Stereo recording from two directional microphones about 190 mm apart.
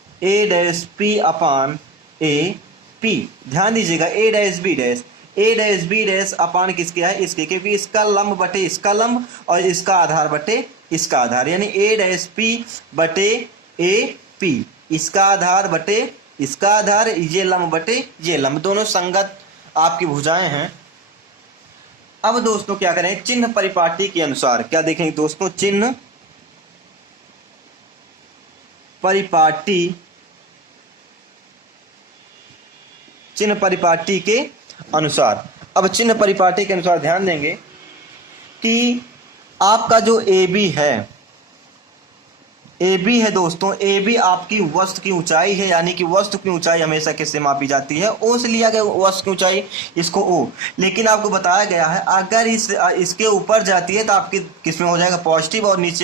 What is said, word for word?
A dash P upon A P. ध्यान दीजिएगा ए dash B dash, ए dash B dash अपान किसके है, इसके, क्योंकि इसका लंब बटे इसका लंब और इसका आधार बटे इसका आधार, यानी ए डैश पी बटे ए पी, इसका आधार बटे इसका आधार, ये लंब बटे ये लंब, दोनों संगत आपकी भुजाएं हैं। अब दोस्तों क्या करें, चिन्ह परिपाटी के अनुसार क्या देखेंगे दोस्तों, चिन्ह परिपाटी, चिन्ह परिपाटी के अनुसार। अब चिन्ह परिपाटी के अनुसार ध्यान देंगे कि आपका जो ए बी है, ए बी है दोस्तों, ए बी आपकी वस्तु की ऊंचाई है, यानी कि वस्तु की ऊंचाई हमेशा किससे मापी जाती है, ओ से लिया गया वस्तु की ऊंचाई, इसको ओ। लेकिन आपको बताया गया है अगर इस इसके ऊपर जाती है तो आपकी किसमें हो जाएगा, पॉजिटिव, और नीचे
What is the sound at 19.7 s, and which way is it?
A man's voice, 30° right (ahead or behind).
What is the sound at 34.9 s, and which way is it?
A man's voice, 15° right (ahead or behind).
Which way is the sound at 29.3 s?
40° right (ahead or behind).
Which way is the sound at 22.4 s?
25° right (ahead or behind).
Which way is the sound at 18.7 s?
40° right (ahead or behind).